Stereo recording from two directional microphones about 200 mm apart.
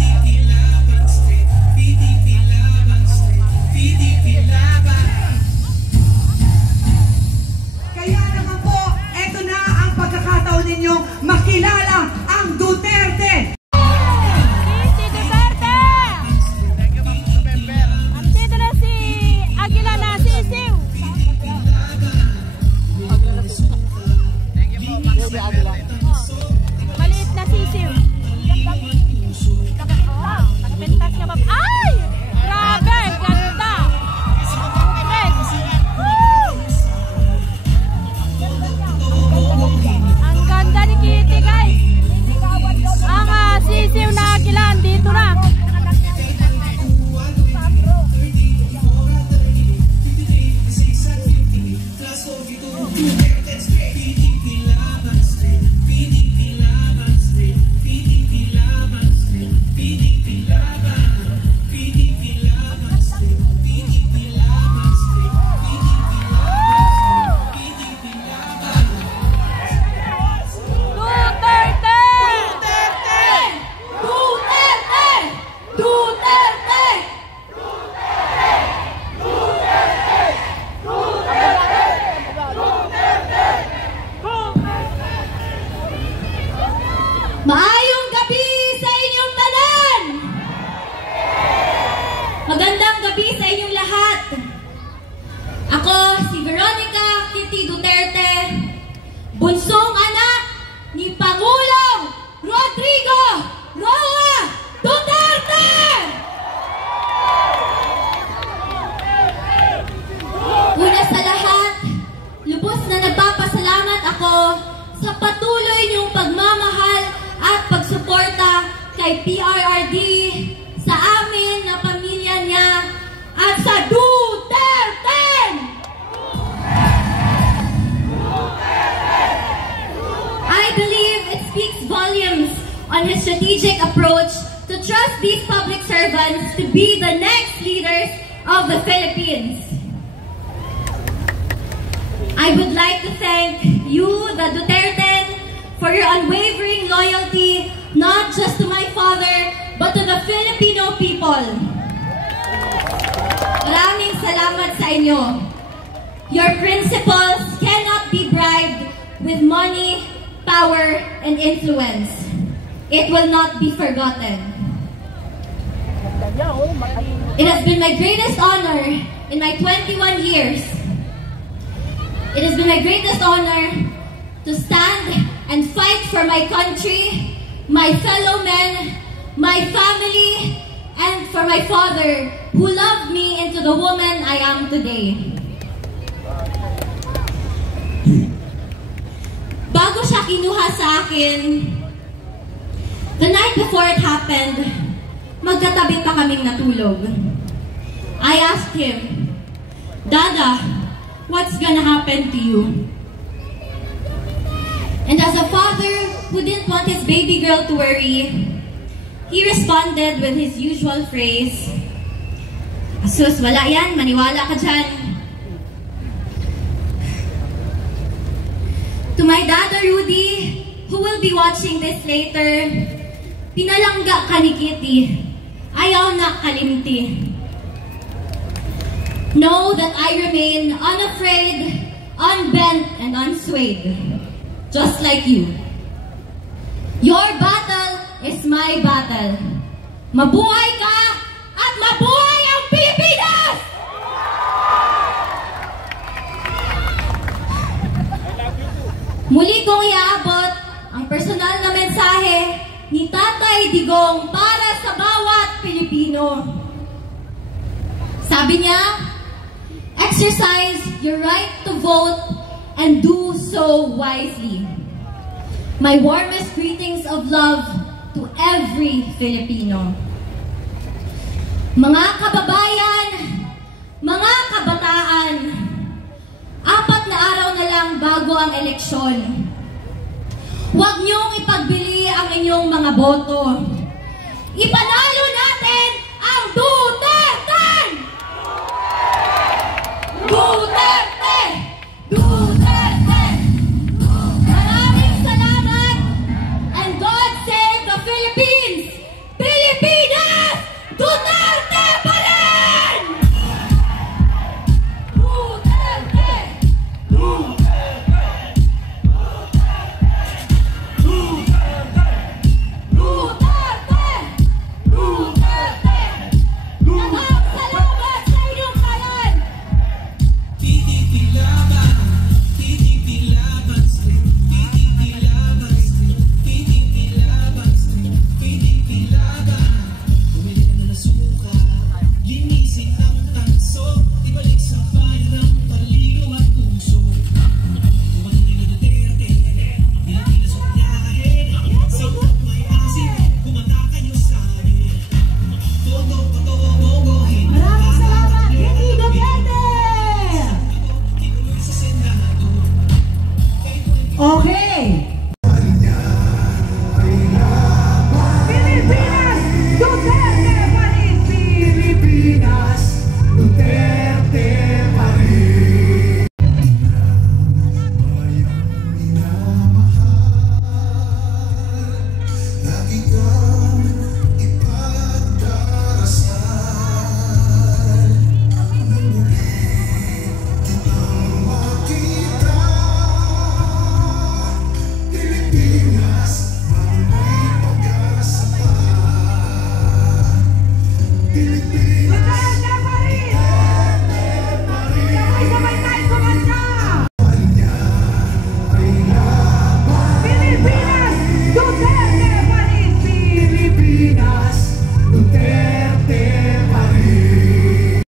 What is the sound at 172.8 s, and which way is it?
A woman's voice, 25° left (ahead or behind).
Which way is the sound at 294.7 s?
25° left (ahead or behind).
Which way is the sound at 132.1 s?
10° left (ahead or behind).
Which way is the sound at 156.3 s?
25° left (ahead or behind).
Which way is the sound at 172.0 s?
25° left (ahead or behind).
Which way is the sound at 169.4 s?
25° left (ahead or behind).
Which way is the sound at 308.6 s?
30° left (ahead or behind).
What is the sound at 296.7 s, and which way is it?
Female singing, 20° left (ahead or behind).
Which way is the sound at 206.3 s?
25° left (ahead or behind).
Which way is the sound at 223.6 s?
45° left (ahead or behind).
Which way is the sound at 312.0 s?
25° left (ahead or behind).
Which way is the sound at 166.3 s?
25° left (ahead or behind).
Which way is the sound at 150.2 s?
25° left (ahead or behind).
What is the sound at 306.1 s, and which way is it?
Music, 25° left (ahead or behind).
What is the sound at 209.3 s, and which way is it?
A woman's voice, 30° left (ahead or behind).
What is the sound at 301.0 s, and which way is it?
Crowd, 25° left (ahead or behind).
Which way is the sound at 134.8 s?
10° left (ahead or behind).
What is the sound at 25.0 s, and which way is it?
Music, 25° right (ahead or behind).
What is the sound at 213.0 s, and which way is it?
A woman's voice, 35° left (ahead or behind).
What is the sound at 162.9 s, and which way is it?
A woman's voice, 25° left (ahead or behind).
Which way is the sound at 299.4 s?
25° left (ahead or behind).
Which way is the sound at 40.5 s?
5° right (ahead or behind).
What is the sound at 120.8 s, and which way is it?
Female singing, 25° left (ahead or behind).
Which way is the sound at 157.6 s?
25° left (ahead or behind).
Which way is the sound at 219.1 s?
45° left (ahead or behind).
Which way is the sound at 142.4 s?
10° left (ahead or behind).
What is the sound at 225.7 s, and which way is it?
A woman's voice, 30° left (ahead or behind).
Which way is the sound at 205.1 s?
25° left (ahead or behind).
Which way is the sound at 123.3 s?
25° left (ahead or behind).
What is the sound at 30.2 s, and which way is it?
Music, centre (ahead or behind).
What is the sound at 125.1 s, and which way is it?
Music, 25° left (ahead or behind).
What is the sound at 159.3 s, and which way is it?
A woman's voice, 25° left (ahead or behind).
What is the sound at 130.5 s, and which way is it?
Music, 10° left (ahead or behind).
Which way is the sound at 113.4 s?
25° left (ahead or behind).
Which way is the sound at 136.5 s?
10° left (ahead or behind).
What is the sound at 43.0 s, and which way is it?
Vehicle, centre (ahead or behind).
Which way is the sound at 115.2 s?
25° left (ahead or behind).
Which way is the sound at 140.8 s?
40° left (ahead or behind).